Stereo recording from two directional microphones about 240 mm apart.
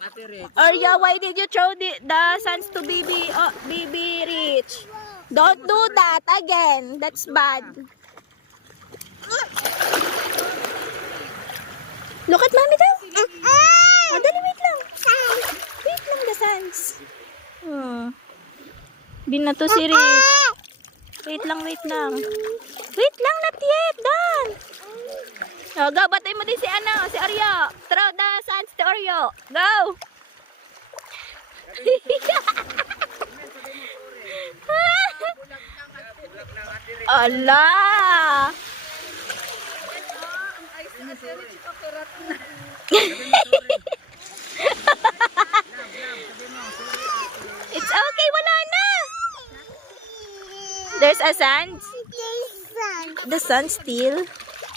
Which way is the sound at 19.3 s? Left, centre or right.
Centre.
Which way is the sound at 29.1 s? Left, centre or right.
Centre.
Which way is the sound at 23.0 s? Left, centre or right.
Centre.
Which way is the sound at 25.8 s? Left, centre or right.
Centre.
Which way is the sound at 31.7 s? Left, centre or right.
Centre.